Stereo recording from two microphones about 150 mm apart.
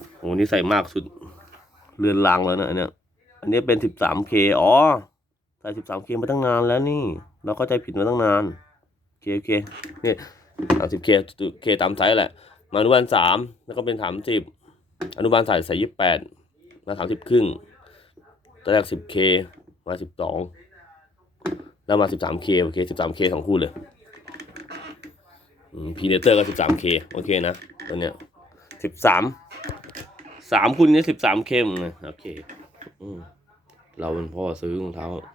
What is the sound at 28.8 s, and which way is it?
Speech, 15° left (ahead or behind).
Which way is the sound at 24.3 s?
90° right.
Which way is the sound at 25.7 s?
40° left (ahead or behind).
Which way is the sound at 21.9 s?
35° left (ahead or behind).